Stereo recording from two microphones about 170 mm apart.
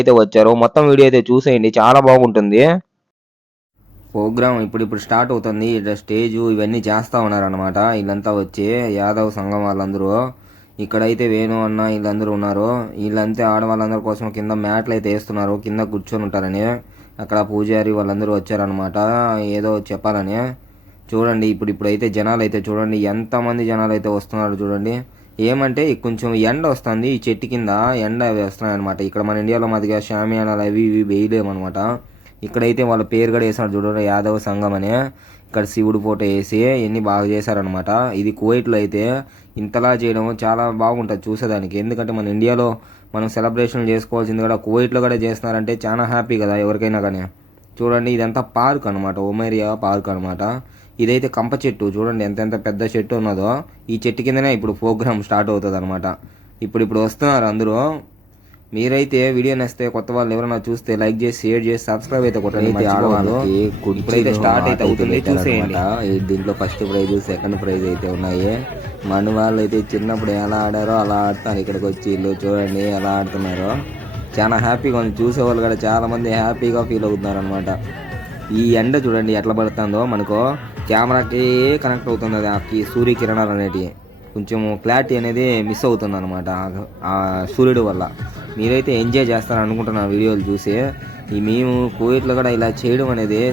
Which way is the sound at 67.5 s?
10° right (ahead or behind).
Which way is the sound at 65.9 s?
10° right (ahead or behind).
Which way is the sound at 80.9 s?
25° right (ahead or behind).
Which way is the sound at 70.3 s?
20° right (ahead or behind).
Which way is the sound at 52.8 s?
10° right (ahead or behind).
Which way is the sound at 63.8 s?
30° right (ahead or behind).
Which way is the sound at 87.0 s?
20° right (ahead or behind).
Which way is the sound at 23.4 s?
15° right (ahead or behind).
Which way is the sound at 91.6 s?
10° right (ahead or behind).